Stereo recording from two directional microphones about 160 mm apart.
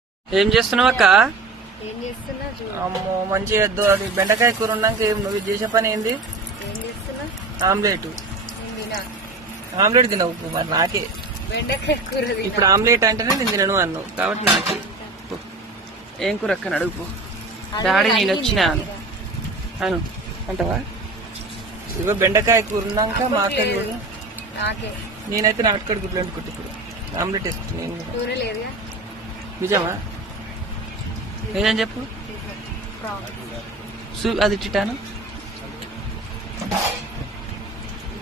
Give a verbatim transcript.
ఏం చేస్తున్నావు అక్క? ఏం చేస్తున్నా? అమ్మో మంచిగా అది బెండకాయ కూర ఉన్నాక ఏం నువ్వు చేసే పని ఏంది? ఏం చేస్తున్నా? ఆమ్లెట్. ఆమ్లెట్ తినవు మరి నాకే. బెండకాయ కూర ఇప్పుడు ఆమ్లెట్ అంటేనే నేను తినను అన్నావు కాబట్టి నాకే. ఏం కూర అక్క అడుగుపో. డాడీ నేను వచ్చినా అను అంటవా? ఇగో బెండకాయ కూర ఉన్నాక మా అక్క కూడా నేనైతే నాటుకోడి గుడ్లు వండుకుంటా. ఇప్పుడు ఆమ్లెట్ వేసుకుంటా. నిజమా? నిజం చెప్పు. అది ఇట్టాను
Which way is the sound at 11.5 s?
90° left.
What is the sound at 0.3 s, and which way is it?
Speech, centre (ahead or behind).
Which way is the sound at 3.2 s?
15° right (ahead or behind).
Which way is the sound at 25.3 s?
25° right (ahead or behind).